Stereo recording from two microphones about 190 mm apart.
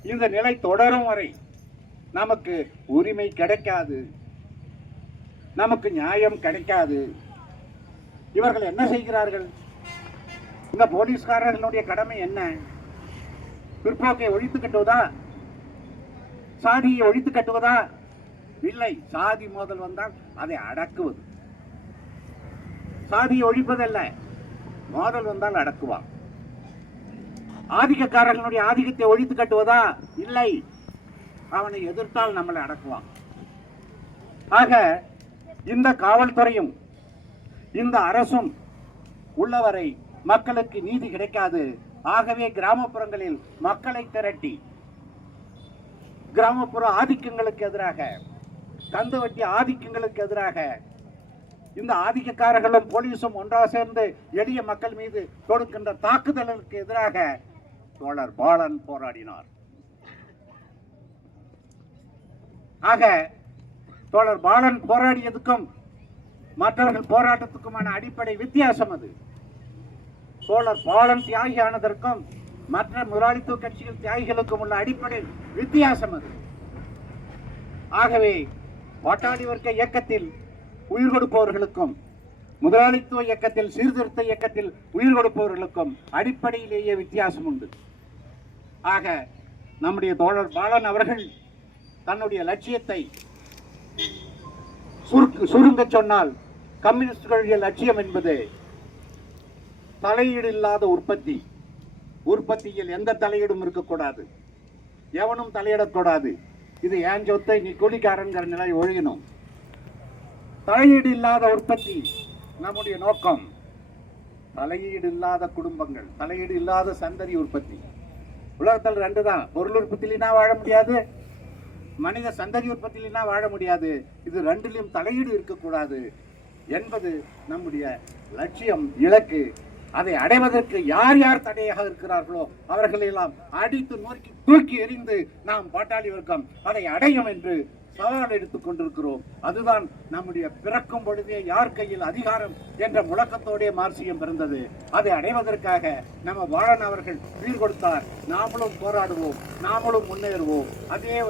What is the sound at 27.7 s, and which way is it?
A man's voice, 10° left (ahead or behind).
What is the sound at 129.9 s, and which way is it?
A man's voice, 20° left (ahead or behind).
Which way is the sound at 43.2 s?
15° left (ahead or behind).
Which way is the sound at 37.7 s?
10° left (ahead or behind).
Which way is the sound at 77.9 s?
15° left (ahead or behind).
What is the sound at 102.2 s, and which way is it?
Speech, 20° left (ahead or behind).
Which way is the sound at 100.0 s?
15° left (ahead or behind).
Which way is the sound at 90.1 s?
15° left (ahead or behind).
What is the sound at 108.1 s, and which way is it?
A man's voice, 15° left (ahead or behind).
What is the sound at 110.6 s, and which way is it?
A man's voice, 20° left (ahead or behind).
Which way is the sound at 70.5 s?
10° left (ahead or behind).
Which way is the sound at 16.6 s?
10° left (ahead or behind).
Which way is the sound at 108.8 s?
25° left (ahead or behind).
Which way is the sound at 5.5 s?
20° left (ahead or behind).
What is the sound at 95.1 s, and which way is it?
Speech, 20° left (ahead or behind).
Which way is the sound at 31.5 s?
10° left (ahead or behind).